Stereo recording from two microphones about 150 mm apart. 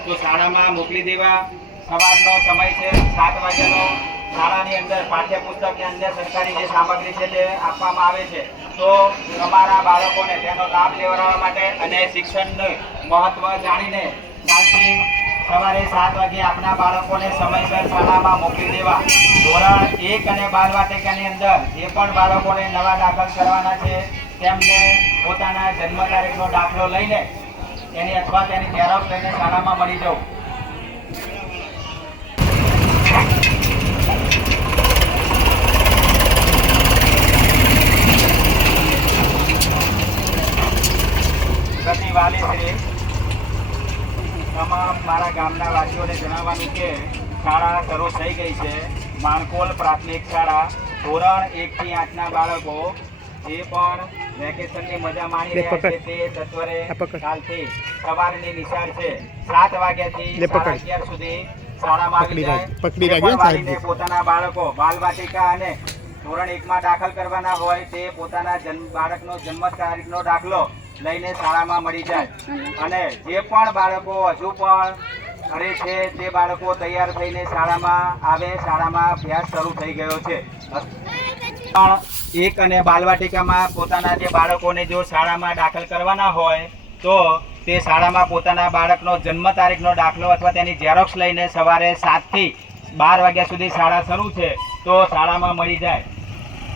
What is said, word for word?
તો શાળામાં મોકલી દેવા. સવારનો સમય છે સાત વાગ્યાનો. શાળાની અંદર પાઠ્યપુસ્તકની અંદર સરકારી જે સામગ્રી છે તે આપવામાં આવે છે. તો તમારા બાળકોને તેનો લાભ લેવડાવવા માટે અને શિક્ષણનું મહત્વ જાણીને કાલથી સવારે સાત વાગે આપણા બાળકોને સમયસર શાળામાં મોકલી દેવા. ધોરણ એક અને બાલ વાટિકાની અંદર જે પણ બાળકોને નવા દાખલ કરવાના છે તેમને પોતાના જન્મ તારીખનો દાખલો લઈને તેની અથવા તેની ઝેરોક્ષ લઈને શાળામાં મળી જવું. પ્રતિ વાલીશ્રી તમામ મારા ગામના વાસીઓને જણાવવાનું કે શાળા શરૂ થઈ ગઈ છે. માણકોલ પ્રાથમિક શાળા ધોરણ એક થી આઠ ના બાળકો જે પણ વેકેશનની મજા માણી રહ્યા છે તે સત્વરે કાલથી સવારની નિશાળ છે સાત વાગ્યાથી સાડા અગિયાર સુધી શાળામાં આવી જાય. વાલીને પોતાના બાળકો બાલ વાટિકા અને ધોરણ એક માં દાખલ કરવાના હોય તે પોતાના જન્મ બાળકનો જન્મ તારીખનો દાખલો લઈને શાળામાં મળી જાય. અને જે પણ બાળકો હજુ પણ ઘરે છે તે બાળકો તૈયાર થઈને શાળામાં આવે. શાળામાં અભ્યાસ શરૂ થઈ ગયો છે. એક અને બાલવાટિકામાં પોતાના જે બાળકોને જો શાળામાં દાખલ કરવાના હોય તો તે શાળામાં પોતાના બાળકનો જન્મ તારીખનો દાખલો અથવા તેની ઝેરોક્ષ લઈને સવારે સાત થી બાર વાગ્યા સુધી શાળા શરૂ છે તો શાળામાં મળી જાય.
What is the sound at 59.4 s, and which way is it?
Speech, 10° right (ahead or behind).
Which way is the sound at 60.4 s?
10° left (ahead or behind).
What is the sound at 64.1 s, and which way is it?
Speech, 5° right (ahead or behind).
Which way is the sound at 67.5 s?
15° left (ahead or behind).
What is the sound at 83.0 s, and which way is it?
A man's voice, 20° left (ahead or behind).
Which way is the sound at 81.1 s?
40° right (ahead or behind).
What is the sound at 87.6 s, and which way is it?
Speech, 5° right (ahead or behind).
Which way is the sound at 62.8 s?
45° left (ahead or behind).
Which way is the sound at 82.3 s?
90° right.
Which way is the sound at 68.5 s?
Centre (ahead or behind).